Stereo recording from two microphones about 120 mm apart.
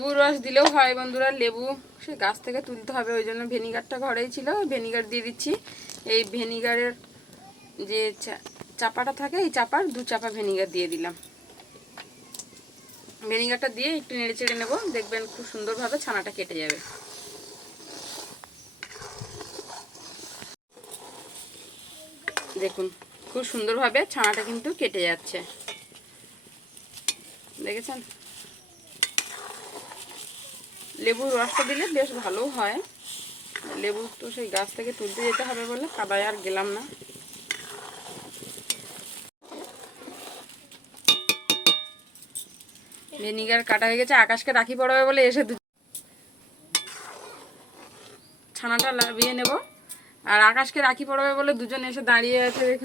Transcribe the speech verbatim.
লেবু রস দিলেও হয় বন্ধুরা, লেবু সে গাছ থেকে তুলতে হবে, ওই জন্য ভিনিগারটা ঘরেই ছিল, ভিনিগার দিয়ে দিচ্ছি। এই ভিনিগারের যে চাপাটা থাকে এই চাপার দু চাপা ভিনিগার দিয়ে দিলাম। ভিনিগারটা দিয়ে একটু নেড়ে চেড়ে নেবো, দেখবেন খুব সুন্দরভাবে ছানাটা কেটে যাবে। দেখুন খুব সুন্দরভাবে ছানাটা কিন্তু কেটে যাচ্ছে, দেখেছেন। লেবুর রসটা দিলে বেশ ভালো হয়। লেবু তো সেই গাছ থেকে তুলতে যেতে হবে বলে কাদায় আর গেলাম না। ভিনিগার কাটা হয়ে গেছে, আকাশকে রাখি পড়াবে বলে এসে ছানাটা লাগিয়ে নেব, আর আকাশকে রাখি পড়াবে বলে দুজন এসে দাঁড়িয়ে আছে।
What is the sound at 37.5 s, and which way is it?
Stir, 25° left (ahead or behind).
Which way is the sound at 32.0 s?
20° left (ahead or behind).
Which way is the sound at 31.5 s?
5° left (ahead or behind).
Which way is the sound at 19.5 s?
25° left (ahead or behind).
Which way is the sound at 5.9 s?
15° left (ahead or behind).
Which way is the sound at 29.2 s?
35° left (ahead or behind).